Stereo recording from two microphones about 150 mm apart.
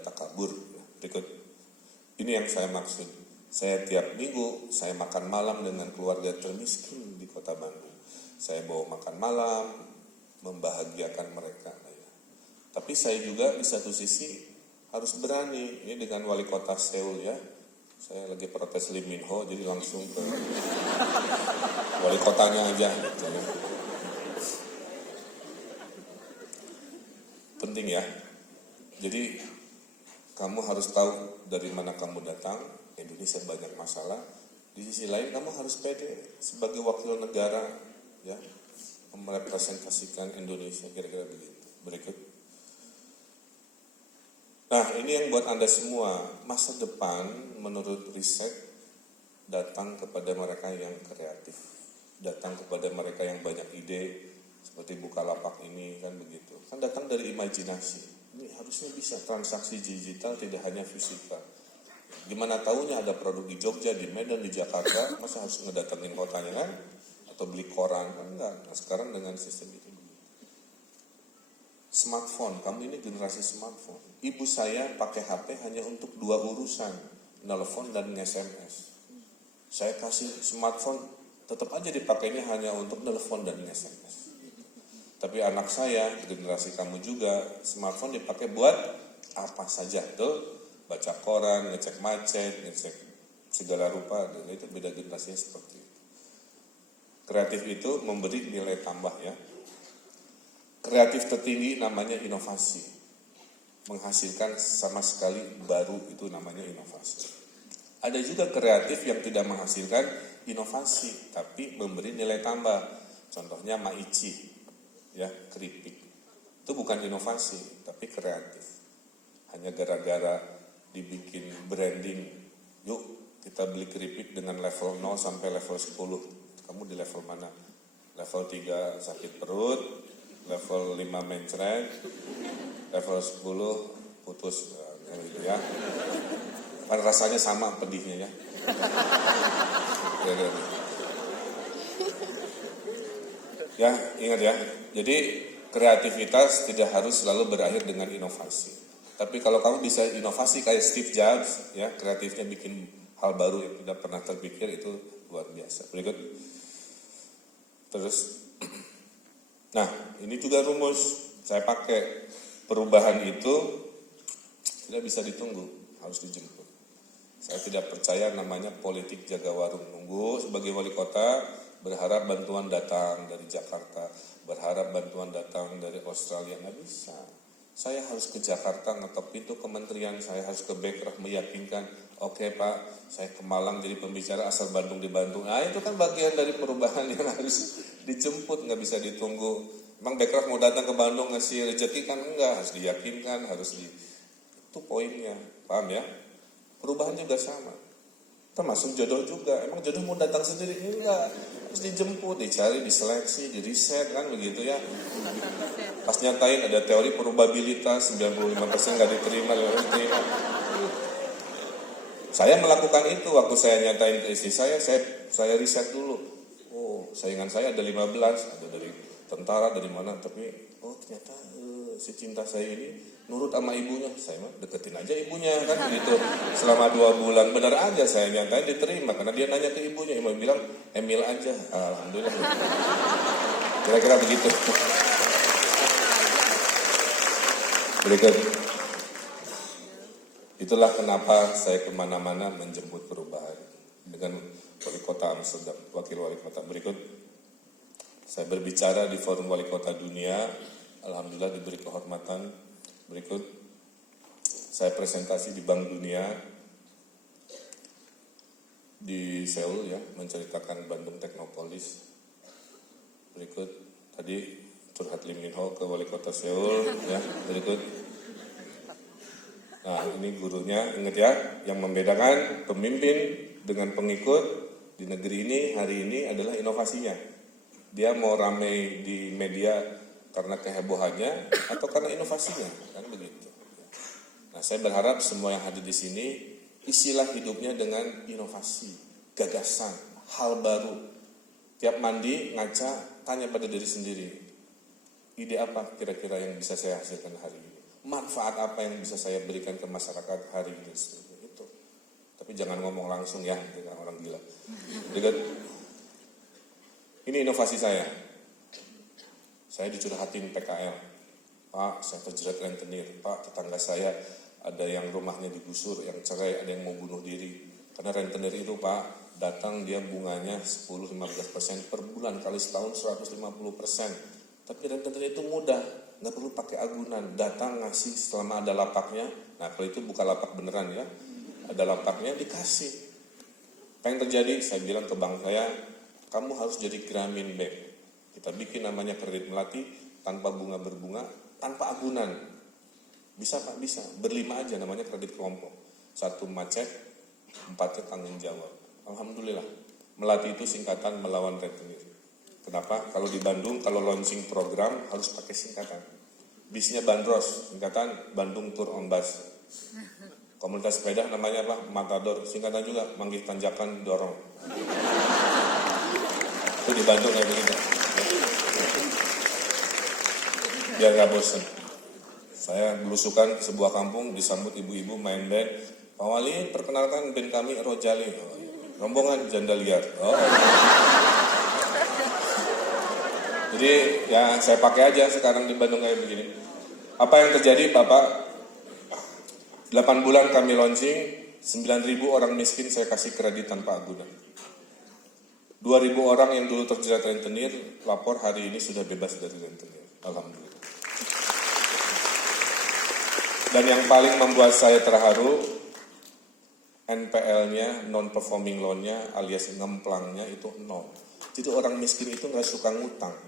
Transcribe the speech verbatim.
takabur. Berikut. Ini yang saya maksud. Saya tiap minggu, saya makan malam dengan keluarga termiskin di kota Bandung. Saya bawa makan malam, membahagiakan mereka. Tapi saya juga di satu sisi harus berani. Ini dengan wali kota Seoul ya. Saya lagi protes Lee Min Ho, jadi langsung ke wali kotanya aja. Gitu ya. Penting ya. Jadi kamu harus tahu dari mana kamu datang. Indonesia banyak masalah. Di sisi lain kamu harus pede sebagai wakil negara ya, merepresentasikan Indonesia, kira-kira begitu. Berikut. Nah, ini yang buat Anda semua, masa depan menurut riset datang kepada mereka yang kreatif, datang kepada mereka yang banyak ide, seperti Bukalapak ini kan begitu. Kan datang dari imajinasi. Ini harusnya bisa transaksi digital, tidak hanya fisikal. Gimana taunya ada produk di Jogja, di Medan, di Jakarta, masa harus ngedatengin kotanya kan? Atau beli koran kan enggak. Nah, sekarang dengan sistem itu. Smartphone, kamu ini generasi smartphone. Ibu saya pakai H P hanya untuk dua urusan, nelpon dan S M S. Saya kasih smartphone, tetap aja dipakainya hanya untuk nelpon dan S M S. Tapi anak saya, generasi kamu juga, smartphone dipakai buat apa saja, tuh baca koran, ngecek macet, ngecek segala rupa, dan itu beda generasinya seperti itu. Kreatif itu memberi nilai tambah ya. Kreatif tertinggi namanya inovasi. Menghasilkan sama sekali baru itu namanya inovasi. Ada juga kreatif yang tidak menghasilkan inovasi, tapi memberi nilai tambah. Contohnya Maichi, ya keripik. Itu bukan inovasi, tapi kreatif. Hanya gara-gara dibikin branding, yuk kita beli keripik dengan level nol sampai level sepuluh. Kamu di level mana? Level tiga sakit perut, level lima mencret, level sepuluh putus gitu ya. Kan rasanya sama pedihnya ya. Ya, ya. Ya, ingat ya. Jadi kreativitas tidak harus selalu berakhir dengan inovasi. Tapi kalau kamu bisa inovasi kayak Steve Jobs, ya kreatifnya bikin hal baru yang tidak pernah terpikir, itu luar biasa. Berikut. Terus, nah ini juga rumus saya pakai. Perubahan itu tidak bisa ditunggu, harus dijemput. Saya tidak percaya namanya politik jaga warung. Nunggu sebagai wali kota, berharap bantuan datang dari Jakarta, berharap bantuan datang dari Australia, nggak bisa. Saya harus ke Jakarta, ngetok pintu kementerian, saya harus ke Bekraf meyakinkan, oke okay, Pak, saya ke Malang jadi pembicara asal Bandung dibantu. Nah itu kan bagian dari perubahan yang harus dijemput, nggak bisa ditunggu. Emang Bekraf mau datang ke Bandung ngasih rezeki kan enggak, harus diyakinkan, harus di... Itu poinnya, paham ya? Perubahan juga sama. Termasuk jodoh juga, emang jodoh mau datang sendiri? Enggak, harus dijemput, dicari, diseleksi, diriset kan begitu ya. Pas nyatain ada teori probabilitas, sembilan puluh lima persen gak diterima, lima persen diterima. Saya melakukan itu waktu saya nyatain ke istri saya, saya, saya riset dulu. Oh, saingan saya ada lima belas, ada dari tentara, dari mana, tapi oh ternyata uh, si cinta saya ini nurut sama ibunya. Saya mah deketin aja ibunya kan gitu. Selama dua bulan benar aja saya nyangkain diterima karena dia nanya ke ibunya, ibu bilang Emil aja. Alhamdulillah. Kira-kira begitu. Berikut. Itulah kenapa saya kemana-mana menjemput perubahan dengan wali kota Amsterdam, wakil wali kota. Berikut. Saya berbicara di forum wali kota dunia. Alhamdulillah diberi kehormatan. Berikut, saya presentasi di Bank Dunia di Seoul ya, menceritakan Bandung Technopolis. Berikut, tadi curhat Lim Min Ho ke wali kota Seoul ya. Berikut, nah ini gurunya, ingat ya, yang membedakan pemimpin dengan pengikut di negeri ini hari ini adalah inovasinya. Dia mau ramai di media karena kehebohannya atau karena inovasinya, kan begitu. Nah, saya berharap semua yang hadir di sini isilah hidupnya dengan inovasi, gagasan, hal baru. Tiap mandi ngaca, tanya pada diri sendiri, ide apa kira-kira yang bisa saya hasilkan hari ini? Manfaat apa yang bisa saya berikan ke masyarakat hari ini? Itu. Tapi jangan ngomong langsung ya, dengan orang gila. Jadi, ini inovasi saya. Saya dicurhatin P K L, Pak, saya terjerat rentenir, Pak, tetangga saya ada yang rumahnya digusur, yang cerai, ada yang mau bunuh diri. Karena rentenir itu, Pak, datang dia bunganya sepuluh sampai lima belas persen per bulan, kali setahun seratus lima puluh persen. Tapi rentenir itu mudah, nggak perlu pakai agunan, datang ngasih selama ada lapaknya. Nah, kalau itu bukan lapak beneran ya, ada lapaknya dikasih. Apa yang terjadi? Saya bilang ke bank saya, kamu harus jadi Grameen Bank. Kita bikin namanya kredit melati, tanpa bunga berbunga, tanpa agunan. Bisa Pak, bisa. Berlima aja namanya kredit kelompok. Satu macet, empatnya tanggung jawab. Alhamdulillah. Melati itu singkatan melawan rentenir. Kenapa? Kalau di Bandung, kalau launching program harus pakai singkatan. Bisnya Bandros, singkatan Bandung Tour on Bus. Komunitas sepeda namanya apa? Matador, singkatan juga Manggih Tanjakan Dorong. Itu di Bandung kayak begitu. Biar gak bosan. Saya belusukan ke sebuah kampung, disambut ibu-ibu main band. Pak Wali, perkenalkan band kami Rojali. Oh, rombongan janda liar. Oh. Jadi ya saya pakai aja sekarang di Bandung kayak begini. Apa yang terjadi Bapak? delapan bulan kami launching, sembilan ribu orang miskin saya kasih kredit tanpa agunan. dua ribu orang yang dulu terjerat rentenir, lapor hari ini sudah bebas dari rentenir. Alhamdulillah. Dan yang paling membuat saya terharu, N P L-nya, non-performing loan-nya alias ngemplangnya itu nol. Jadi orang miskin itu nggak suka ngutang.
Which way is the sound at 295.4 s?
40° left (ahead or behind).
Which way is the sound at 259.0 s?
45° left (ahead or behind).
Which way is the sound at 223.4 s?
35° left (ahead or behind).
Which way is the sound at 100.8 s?
40° left (ahead or behind).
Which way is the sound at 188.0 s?
35° left (ahead or behind).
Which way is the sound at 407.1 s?
40° left (ahead or behind).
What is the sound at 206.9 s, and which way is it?
A man's voice, 35° left (ahead or behind).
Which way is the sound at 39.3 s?
40° left (ahead or behind).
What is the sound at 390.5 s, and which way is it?
A man's voice, 45° left (ahead or behind).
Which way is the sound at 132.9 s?
40° left (ahead or behind).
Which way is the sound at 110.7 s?
40° left (ahead or behind).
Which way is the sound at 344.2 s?
40° left (ahead or behind).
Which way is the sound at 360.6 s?
40° left (ahead or behind).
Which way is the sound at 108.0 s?
50° left (ahead or behind).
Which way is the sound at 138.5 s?
20° right (ahead or behind).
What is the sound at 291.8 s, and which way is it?
A man's voice, 35° left (ahead or behind).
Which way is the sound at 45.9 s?
45° left (ahead or behind).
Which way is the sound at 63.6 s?
45° left (ahead or behind).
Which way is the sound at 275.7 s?
40° left (ahead or behind).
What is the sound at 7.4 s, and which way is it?
A man's voice, 40° left (ahead or behind).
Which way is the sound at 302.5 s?
40° left (ahead or behind).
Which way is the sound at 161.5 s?
45° left (ahead or behind).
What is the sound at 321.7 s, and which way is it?
A man's voice, 35° left (ahead or behind).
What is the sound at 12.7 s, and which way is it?
A man's voice, 40° left (ahead or behind).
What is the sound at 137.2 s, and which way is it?
Speech, 40° left (ahead or behind).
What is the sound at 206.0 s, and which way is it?
A man's voice, 35° left (ahead or behind).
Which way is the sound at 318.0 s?
40° left (ahead or behind).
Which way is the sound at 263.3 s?
40° left (ahead or behind).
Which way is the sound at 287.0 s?
40° left (ahead or behind).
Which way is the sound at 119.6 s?
40° left (ahead or behind).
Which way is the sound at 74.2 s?
45° left (ahead or behind).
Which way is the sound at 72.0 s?
45° left (ahead or behind).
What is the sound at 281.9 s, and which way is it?
Speech, 45° left (ahead or behind).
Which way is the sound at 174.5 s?
45° left (ahead or behind).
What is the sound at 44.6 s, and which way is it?
A man's voice, 40° left (ahead or behind).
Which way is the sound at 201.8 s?
40° left (ahead or behind).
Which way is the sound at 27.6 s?
45° left (ahead or behind).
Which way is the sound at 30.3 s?
45° left (ahead or behind).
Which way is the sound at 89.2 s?
25° left (ahead or behind).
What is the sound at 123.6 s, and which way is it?
A man's voice, 45° left (ahead or behind).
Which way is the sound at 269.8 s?
40° left (ahead or behind).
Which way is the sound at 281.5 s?
15° left (ahead or behind).